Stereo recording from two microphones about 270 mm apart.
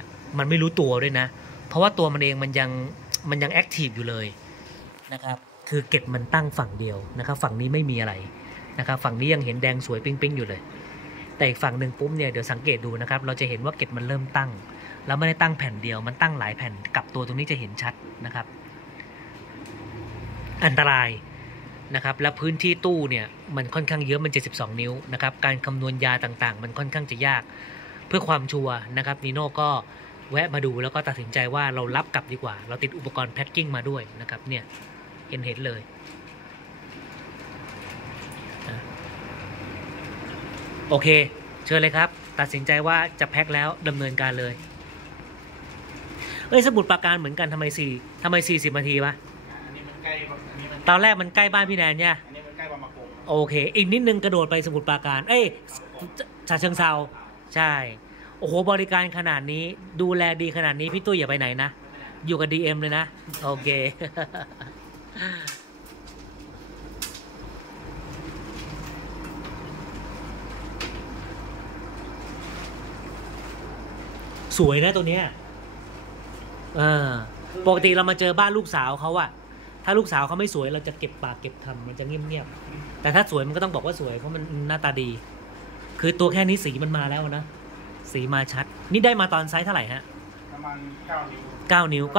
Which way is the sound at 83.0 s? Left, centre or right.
Right.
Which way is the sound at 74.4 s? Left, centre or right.
Centre.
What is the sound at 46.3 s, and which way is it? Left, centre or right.
Speech, right.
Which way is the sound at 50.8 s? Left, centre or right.
Centre.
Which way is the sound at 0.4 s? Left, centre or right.
Centre.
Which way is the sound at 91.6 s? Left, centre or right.
Centre.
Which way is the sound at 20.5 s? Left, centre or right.
Centre.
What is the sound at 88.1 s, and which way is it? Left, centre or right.
A man's voice, right.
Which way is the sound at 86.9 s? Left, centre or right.
Right.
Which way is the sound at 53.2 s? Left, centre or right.
Centre.